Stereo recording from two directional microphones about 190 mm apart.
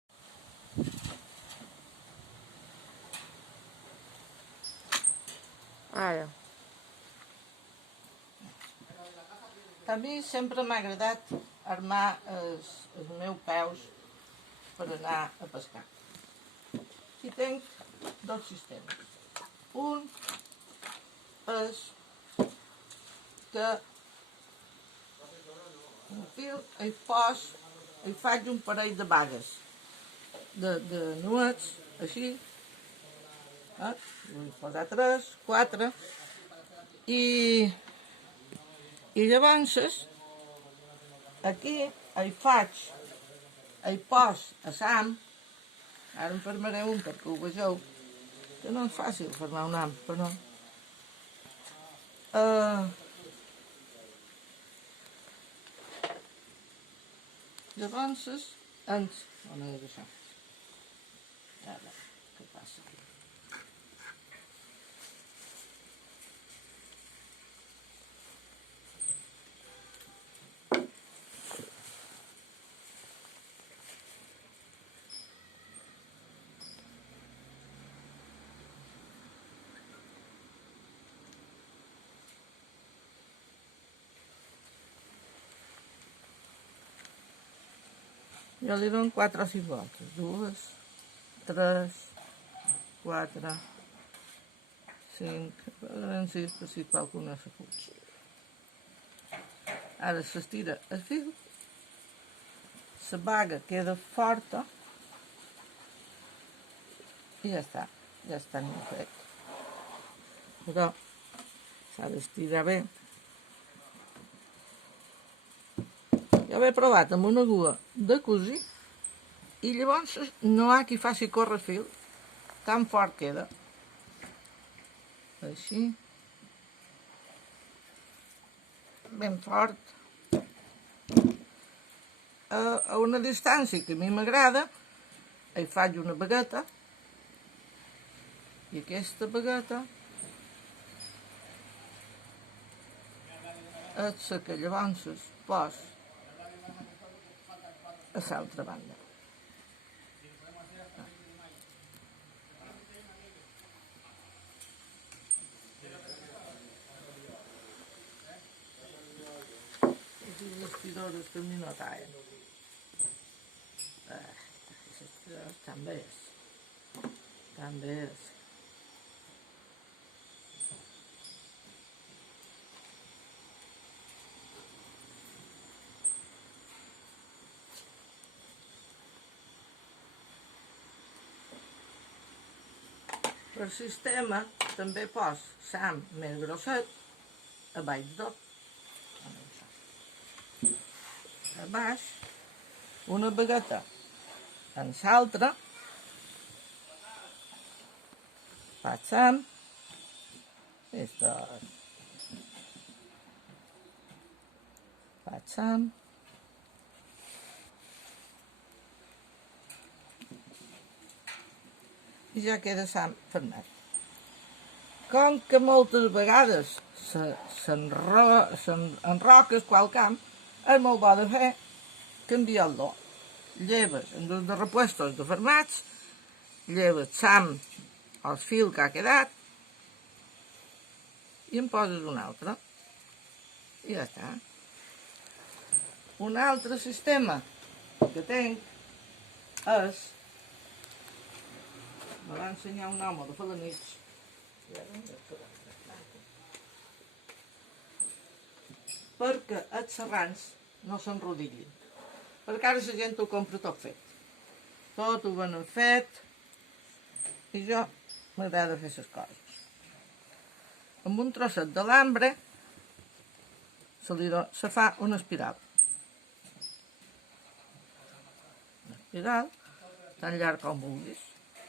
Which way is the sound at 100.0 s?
5° right (ahead or behind).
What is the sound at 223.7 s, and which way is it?
Speech, 20° right (ahead or behind).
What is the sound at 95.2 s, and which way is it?
Speech, 10° right (ahead or behind).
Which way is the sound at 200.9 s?
30° right (ahead or behind).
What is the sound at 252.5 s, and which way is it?
Speech, centre (ahead or behind).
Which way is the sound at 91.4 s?
15° right (ahead or behind).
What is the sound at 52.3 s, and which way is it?
Speech, centre (ahead or behind).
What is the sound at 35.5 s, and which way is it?
Speech, 30° right (ahead or behind).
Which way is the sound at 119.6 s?
5° right (ahead or behind).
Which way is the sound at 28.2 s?
20° right (ahead or behind).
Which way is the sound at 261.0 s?
Centre (ahead or behind).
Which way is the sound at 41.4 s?
25° right (ahead or behind).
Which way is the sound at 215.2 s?
40° right (ahead or behind).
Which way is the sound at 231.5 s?
5° right (ahead or behind).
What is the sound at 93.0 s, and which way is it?
Speech, 15° right (ahead or behind).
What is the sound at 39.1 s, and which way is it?
Speech, 45° right (ahead or behind).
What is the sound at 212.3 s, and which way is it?
Speech, 35° right (ahead or behind).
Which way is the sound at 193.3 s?
20° right (ahead or behind).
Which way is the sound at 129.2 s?
5° left (ahead or behind).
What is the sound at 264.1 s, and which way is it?
Speech, 10° right (ahead or behind).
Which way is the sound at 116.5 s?
30° right (ahead or behind).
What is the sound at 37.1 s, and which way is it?
Speech, 25° right (ahead or behind).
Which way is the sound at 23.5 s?
Centre (ahead or behind).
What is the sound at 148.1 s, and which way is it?
Speech, 5° right (ahead or behind).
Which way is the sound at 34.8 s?
15° right (ahead or behind).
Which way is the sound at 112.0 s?
25° right (ahead or behind).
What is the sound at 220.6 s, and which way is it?
A man's voice, 30° right (ahead or behind).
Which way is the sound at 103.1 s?
15° right (ahead or behind).